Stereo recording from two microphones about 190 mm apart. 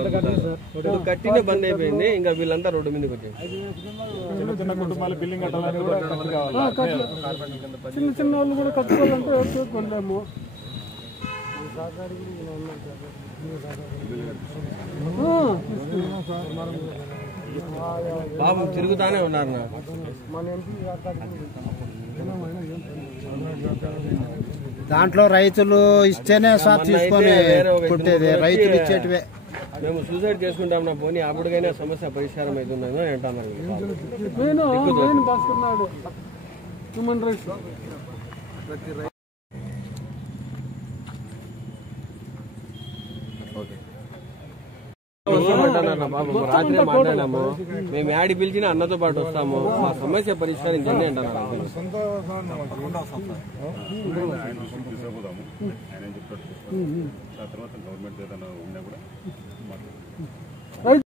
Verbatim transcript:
కట్టిన బంద్ అయిపోయింది, ఇంకా వీళ్ళంతా రోడ్డు మీదకి వచ్చారు. చిన్న చిన్న కుటుంబాలు బిల్డింగ్ కట్టాలని చిన్న చిన్న వాళ్ళు కూడా కట్టుకోవాలంటే కొనలేము. బాబు తిరుగుతానే ఉన్నారు. దాంట్లో రైతులు ఇస్తేనే సార్ తీసుకొని కుట్టేది, రైతులు ఇచ్చేటివే. మేము సూసైడ్ చేసుకుంటాం నా పోనీ అప్పటికైనా సమస్య పరిష్కారం అవుతుందని అంటున్నారు. బాబు రాత్రి మాట్లాడాము, మేము యాడి పిలిచినా అన్నతో పాటు వస్తాము, మా సమస్య పరిష్కరించండి అంటున్నారు. తర్వాత గవర్నమెంట్ ఏదైనా ఉన్నా కూడా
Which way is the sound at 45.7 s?
15° right (ahead or behind).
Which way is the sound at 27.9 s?
65° left (ahead or behind).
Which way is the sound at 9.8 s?
30° left (ahead or behind).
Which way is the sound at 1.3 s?
45° right (ahead or behind).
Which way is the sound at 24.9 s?
65° left (ahead or behind).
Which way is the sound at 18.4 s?
55° right (ahead or behind).